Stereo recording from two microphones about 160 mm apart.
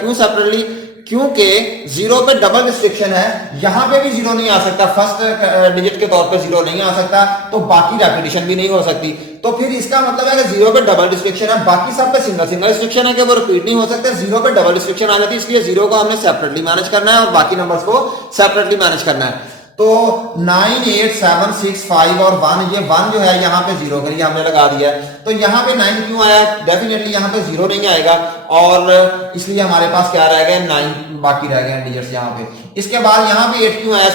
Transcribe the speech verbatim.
क्यों सेपरेटली? क्योंकि जीरो पे डबल रिस्ट्रिक्शन है, यहां पे भी जीरो नहीं आ सकता, फर्स्ट डिजिट के तौर पे जीरो नहीं आ सकता, तो बाकी रेपिटेशन भी नहीं हो सकती। तो फिर इसका मतलब है कि जीरो पे डबल रिस्ट्रिक्शन है, बाकी सब पे सिंगल सिंगल रिस्ट्रिक्शन है कि वो रिपीट नहीं हो सकते, जीरो पे डबल रिस्ट्रिक्शन आ जाती है, इसलिए जीरो को हमने सेपरेटली मैनेज करना है और बाकी नंबर्स को सेपरेटली मैनेज करना है। तो nine eight seven six five और वन, ये वन जो है यहाँ पे जीरो करिए हमने लगा दिया है, तो यहाँ पे नाइन क्यों आया? डेफिनेटली यहाँ पे जीरो नहीं आएगा और इसलिए हमारे पास क्या रह गया? नाइन बाकी रह गए डिजिट्स यहाँ पे। इसके बाद यहाँ पे एट क्यों आया?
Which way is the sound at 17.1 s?
25° right (ahead or behind).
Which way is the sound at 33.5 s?
35° right (ahead or behind).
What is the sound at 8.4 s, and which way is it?
Speech, 35° right (ahead or behind).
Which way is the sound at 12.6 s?
35° right (ahead or behind).